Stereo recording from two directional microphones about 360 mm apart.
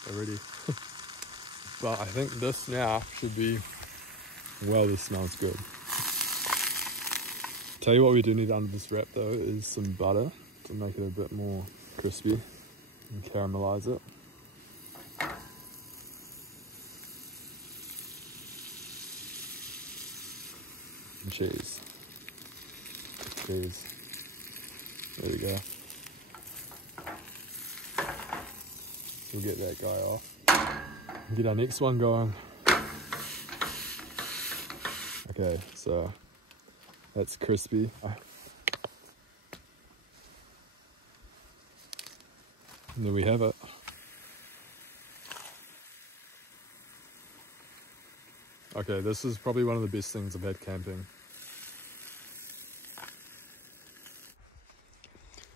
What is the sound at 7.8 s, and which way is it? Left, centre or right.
Speech, centre.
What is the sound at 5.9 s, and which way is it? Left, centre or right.
Frying, centre.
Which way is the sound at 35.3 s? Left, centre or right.
Centre.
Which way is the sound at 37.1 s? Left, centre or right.
Centre.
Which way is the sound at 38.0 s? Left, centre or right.
Centre.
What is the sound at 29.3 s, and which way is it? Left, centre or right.
Speech, right.